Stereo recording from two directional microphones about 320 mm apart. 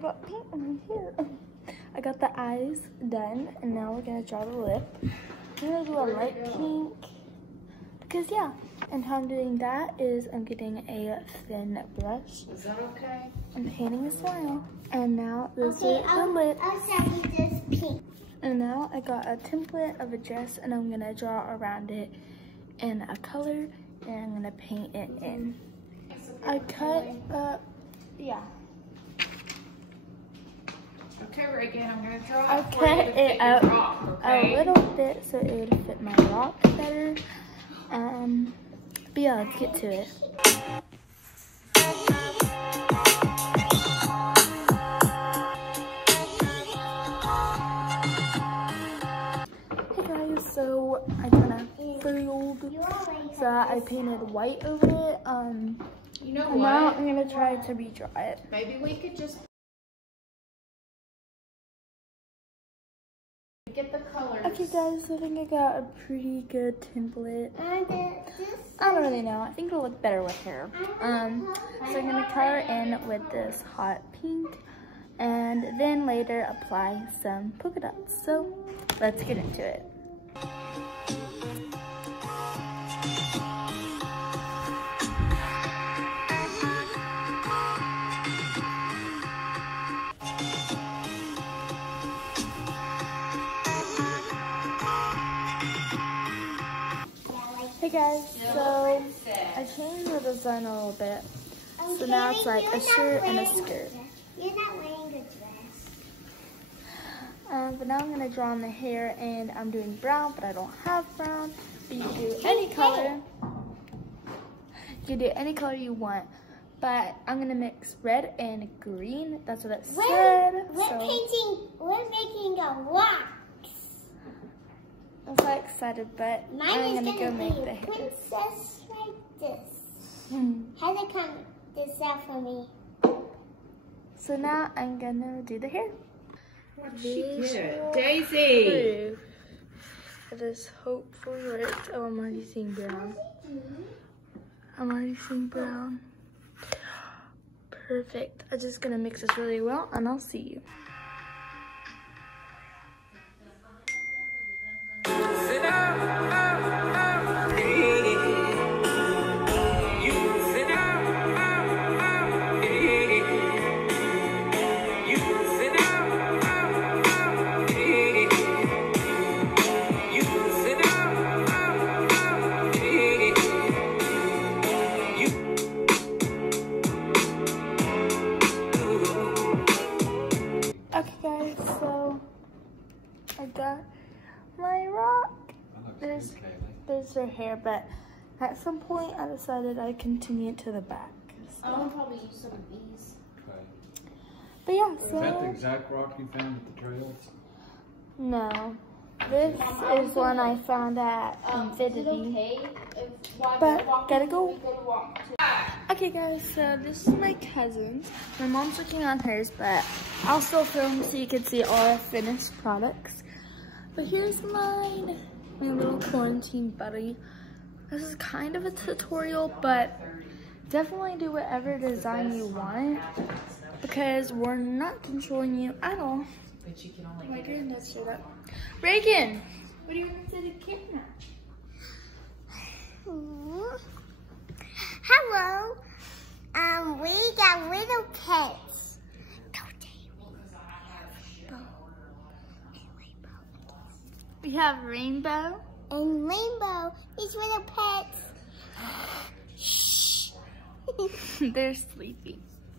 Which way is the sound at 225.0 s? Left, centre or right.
Left.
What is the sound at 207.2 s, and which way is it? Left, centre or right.
A woman's voice, left.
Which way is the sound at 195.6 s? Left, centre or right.
Left.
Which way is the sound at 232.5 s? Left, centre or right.
Centre.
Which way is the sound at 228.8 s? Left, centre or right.
Centre.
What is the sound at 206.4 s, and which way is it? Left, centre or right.
Speech, left.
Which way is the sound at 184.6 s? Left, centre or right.
Centre.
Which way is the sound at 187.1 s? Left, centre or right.
Centre.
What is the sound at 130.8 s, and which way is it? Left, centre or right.
A child's voice, centre.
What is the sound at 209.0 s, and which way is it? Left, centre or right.
A child's voice, centre.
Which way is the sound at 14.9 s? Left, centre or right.
Centre.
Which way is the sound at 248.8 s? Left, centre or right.
Centre.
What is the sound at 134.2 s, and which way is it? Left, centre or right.
A child's voice, centre.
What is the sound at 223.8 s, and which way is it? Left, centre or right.
A woman's voice, centre.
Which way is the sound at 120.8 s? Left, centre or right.
Centre.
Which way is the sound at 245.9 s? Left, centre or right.
Centre.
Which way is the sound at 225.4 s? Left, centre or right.
Centre.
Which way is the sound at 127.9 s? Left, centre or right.
Centre.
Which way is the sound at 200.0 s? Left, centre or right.
Centre.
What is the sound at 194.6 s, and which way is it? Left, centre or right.
A woman's voice, centre.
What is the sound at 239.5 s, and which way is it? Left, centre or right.
Whispering, centre.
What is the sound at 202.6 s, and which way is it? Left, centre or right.
A woman's voice, centre.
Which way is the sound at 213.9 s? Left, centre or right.
Centre.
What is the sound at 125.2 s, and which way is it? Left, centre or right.
A child's voice, centre.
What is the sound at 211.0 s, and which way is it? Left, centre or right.
A woman's voice, centre.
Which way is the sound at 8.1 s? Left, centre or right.
Centre.